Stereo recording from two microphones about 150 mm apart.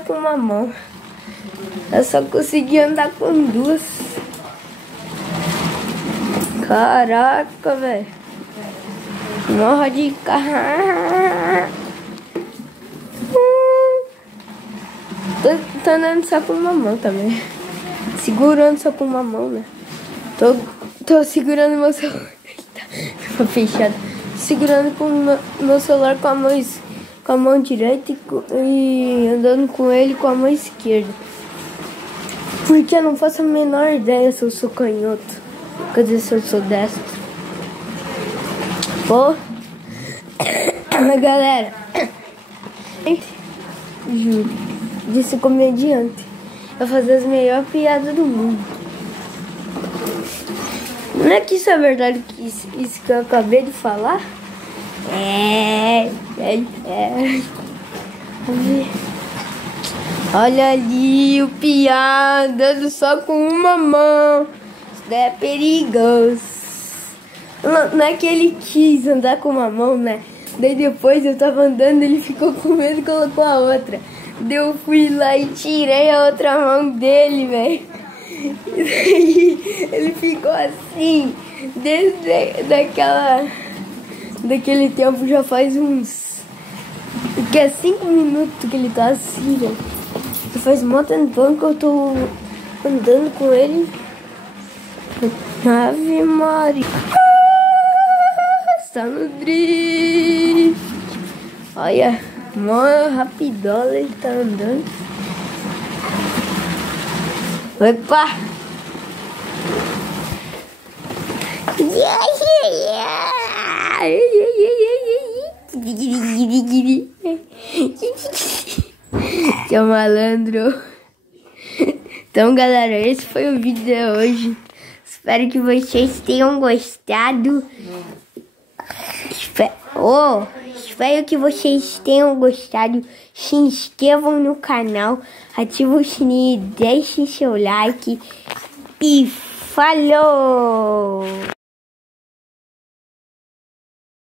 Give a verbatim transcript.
com uma mão. Eu só consegui andar com duas. Caraca, velho. Morra de carro. Tô, tô andando só com uma mão também. Segurando só com uma mão, né? Tô, tô segurando meu celular. Ficou fechado. Segurando com meu, meu celular com a mão, com a mão direita e, e andando com ele com a mão esquerda. Porque eu não faço a menor ideia se eu sou canhoto. Quer dizer, se eu sou destro. Pô. Galera. Juro. De ser comediante. Vai fazer as melhores piadas do mundo. Não é que isso é verdade, que isso, isso que eu acabei de falar? É, é, é. Olha ali o piá andando só com uma mão. Isso é perigoso. Não, não é que ele quis andar com uma mão, né? Daí depois eu tava andando, ele ficou com medo e colocou a outra. Daí eu fui lá e tirei a outra mão dele, velho. E daí ele ficou assim, desde daquela, daquele tempo, já faz uns, que é cinco minutos que ele tá assim, velho. Faz mó tempão que eu tô andando com ele. Ave Maria. Está no drift. Olha, mó rapidola ele tá andando. Opa! Seu malandro. Então, galera, esse foi o vídeo de hoje. Espero que vocês tenham gostado. Espero, oh, espero que vocês tenham gostado. Se inscrevam no canal, ativem o sininho, deixem seu like e falou!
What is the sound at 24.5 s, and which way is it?
A woman's voice, 5° right (ahead or behind).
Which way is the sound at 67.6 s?
10° left (ahead or behind).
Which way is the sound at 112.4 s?
Centre (ahead or behind).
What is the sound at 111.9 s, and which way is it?
A child's voice, 20° left (ahead or behind).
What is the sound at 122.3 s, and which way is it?
Speech, 5° left (ahead or behind).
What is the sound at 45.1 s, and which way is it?
A woman's voice, 15° left (ahead or behind).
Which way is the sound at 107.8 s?
5° left (ahead or behind).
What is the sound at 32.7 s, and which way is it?
Speech, 15° left (ahead or behind).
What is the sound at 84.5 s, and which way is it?
A woman's voice, 10° left (ahead or behind).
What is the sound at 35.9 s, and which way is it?
Speech, 5° left (ahead or behind).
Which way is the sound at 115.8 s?
5° right (ahead or behind).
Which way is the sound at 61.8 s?
Centre (ahead or behind).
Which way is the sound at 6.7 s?
5° right (ahead or behind).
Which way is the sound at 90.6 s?
15° left (ahead or behind).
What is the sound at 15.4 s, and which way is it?
A woman's voice, 5° right (ahead or behind).